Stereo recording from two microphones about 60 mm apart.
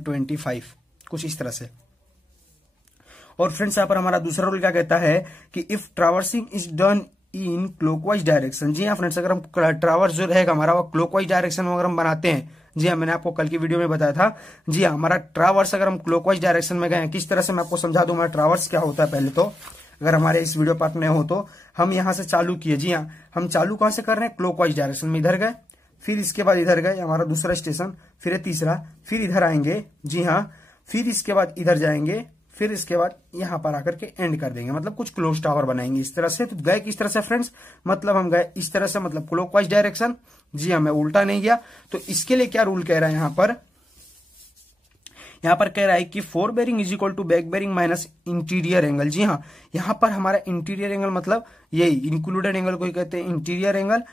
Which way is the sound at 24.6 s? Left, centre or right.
Left.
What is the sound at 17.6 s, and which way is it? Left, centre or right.
Speech, left.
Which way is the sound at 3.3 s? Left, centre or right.
Left.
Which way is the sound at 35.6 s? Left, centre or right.
Left.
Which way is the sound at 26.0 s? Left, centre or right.
Left.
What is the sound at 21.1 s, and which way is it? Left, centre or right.
Speech, left.